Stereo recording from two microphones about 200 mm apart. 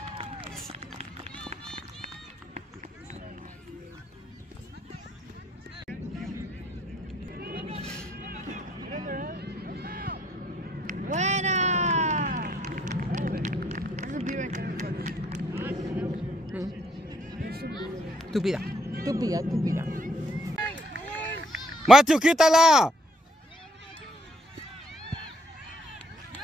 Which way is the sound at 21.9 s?
Centre (ahead or behind).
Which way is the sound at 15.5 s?
15° right (ahead or behind).